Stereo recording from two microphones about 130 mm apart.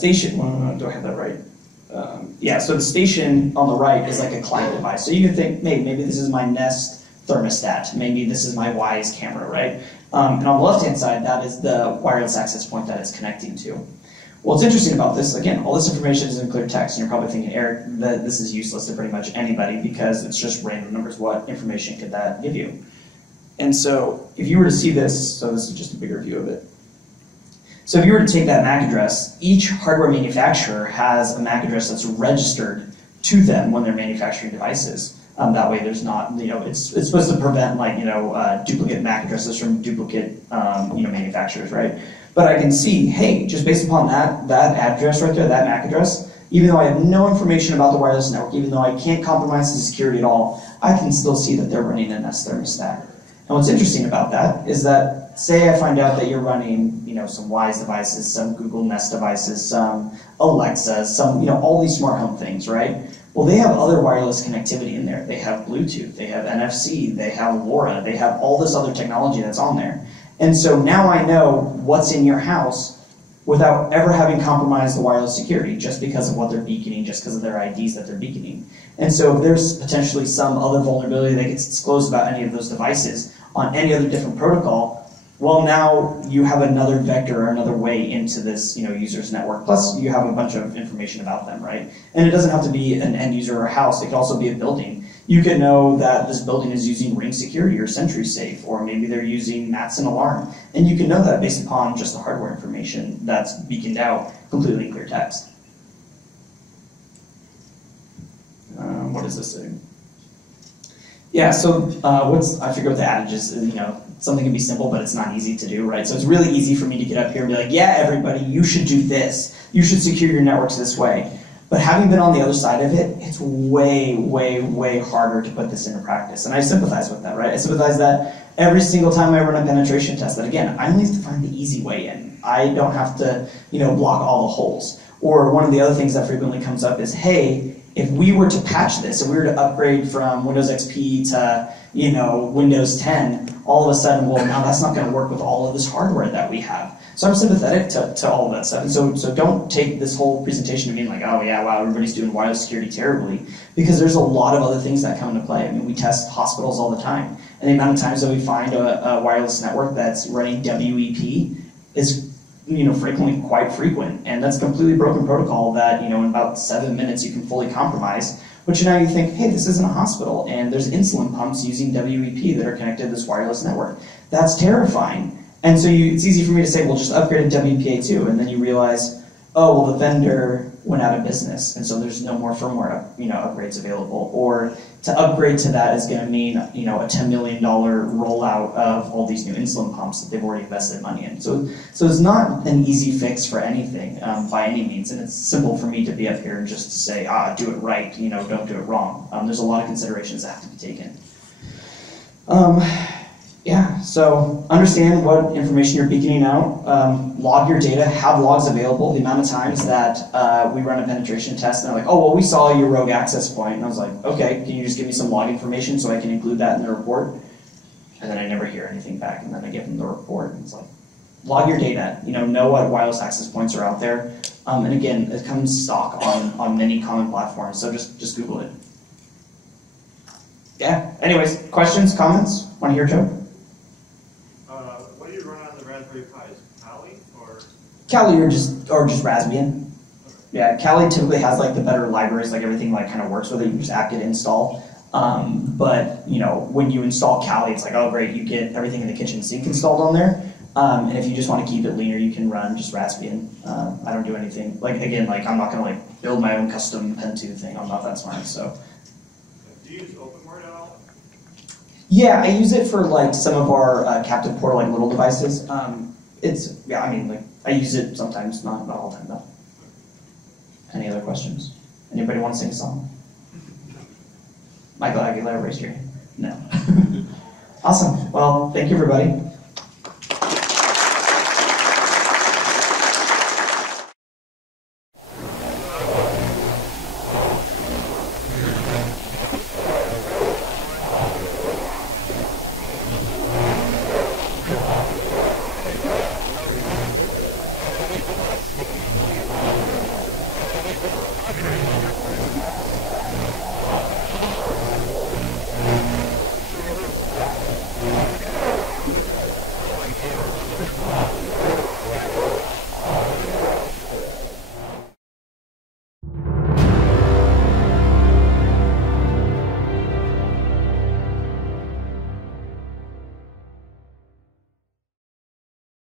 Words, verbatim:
Station, well, do I have that right? Um, yeah, so the station on the right is like a client device. So you can think, maybe, maybe this is my Nest thermostat. Maybe this is my Wyze camera, right? Um, and on the left-hand side, that is the wireless access point that it's connecting to. What's interesting about this, again, all this information is in clear text, and you're probably thinking, Eric, that this is useless to pretty much anybody because it's just random numbers. What information could that give you? And so if you were to see this, so this is just a bigger view of it. So if you were to take that M A C address, each hardware manufacturer has a M A C address that's registered to them when they're manufacturing devices. Um, that way there's not, you know, it's, it's supposed to prevent like, you know, uh, duplicate M A C addresses from duplicate, um, you know, manufacturers, right? But I can see, hey, just based upon that, that address right there, that M A C address, even though I have no information about the wireless network, even though I can't compromise the security at all, I can still see that they're running a Nest thermostat. And what's interesting about that is that, say I find out that you're running, you know, some Wyze devices, some Google Nest devices, some Alexa, some, you know, all these smart home things, right? Well, they have other wireless connectivity in there. They have Bluetooth, they have N F C, they have LoRa, they have all this other technology that's on there. And so now I know what's in your house without ever having compromised the wireless security just because of what they're beaconing, just because of their I Ds that they're beaconing. And so if there's potentially some other vulnerability that gets disclosed about any of those devices on any other different protocol, well, now you have another vector or another way into this, you know, user's network. Plus, you have a bunch of information about them, right? And it doesn't have to be an end user or a house. It could also be a building. You could know that this building is using Ring Security or SentrySafe, or maybe they're using Matson Alarm. And you can know that based upon just the hardware information that's beaconed out completely in clear text. Um, what does this say? Yeah, so uh, what's, I forget what the adage is, you know, something can be simple, but it's not easy to do, right? So it's really easy for me to get up here and be like, yeah, everybody, you should do this. You should secure your networks this way. But having been on the other side of it, it's way, way, way harder to put this into practice. And I sympathize with that, right? I sympathize that every single time I run a penetration test, that again, I only have to find the easy way in. I don't have to, you know, block all the holes. Or one of the other things that frequently comes up is, hey, if we were to patch this, if we were to upgrade from Windows X P to, you know, Windows ten, all of a sudden, well, now that's not going to work with all of this hardware that we have. So I'm sympathetic to, to all of that stuff. And so, so don't take this whole presentation to being like, oh yeah, wow, everybody's doing wireless security terribly, because there's a lot of other things that come into play. I mean, we test hospitals all the time. And the amount of times that we find a, a wireless network that's running W E P is, you know, frequently quite frequent. And that's a completely broken protocol that, you know, in about seven minutes you can fully compromise. But now you think, hey, this isn't a hospital, and there's insulin pumps using W E P that are connected to this wireless network. That's terrifying. And so you, it's easy for me to say, well, just upgrade to W P A two, and then you realize, oh, well, the vendor went out of business, and so there's no more firmware, you know, upgrades available. Or to upgrade to that is going to mean, you know, a ten million dollar rollout of all these new insulin pumps that they've already invested money in. So, so it's not an easy fix for anything um, by any means, and it's simple for me to be up here and just to say, ah, do it right, you know, don't do it wrong. Um, there's a lot of considerations that have to be taken. Um, Yeah, so understand what information you're beaconing out, um, log your data, have logs available. The amount of times that uh, we run a penetration test and they're like, oh, well, we saw your rogue access point. And I was like, okay, can you just give me some log information so I can include that in the report? And then I never hear anything back, and then I give them the report, and it's like, log your data, you know, know what wireless access points are out there. Um, and again, it comes stock on, on many common platforms, so just, just Google it. Yeah, anyways, questions, comments? Want to hear Joe? Kali or Kali or just or just Raspbian. Okay. Yeah, Kali typically has like the better libraries, like everything like kind of works with it. You can just apt-get install. Um, but you know, when you install Kali, it's like, oh great, you get everything in the kitchen sink installed on there. Um, and if you just want to keep it leaner, you can run just Raspbian. Uh, I don't do anything like again, like I'm not gonna like build my own custom Pen two thing. I'm not that smart. So. Do you use OpenWrt at all? Yeah, I use it for like some of our uh, captive port like little devices. Um, It's, yeah, I mean, like, I use it sometimes, not, not all the time, though. Any other questions? Anybody want to sing a song? Michael Aguilera, raise your hand. No. Awesome. Well, thank you, everybody.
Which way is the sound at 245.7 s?
30° left (ahead or behind).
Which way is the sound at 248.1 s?
35° left (ahead or behind).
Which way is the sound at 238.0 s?
35° left (ahead or behind).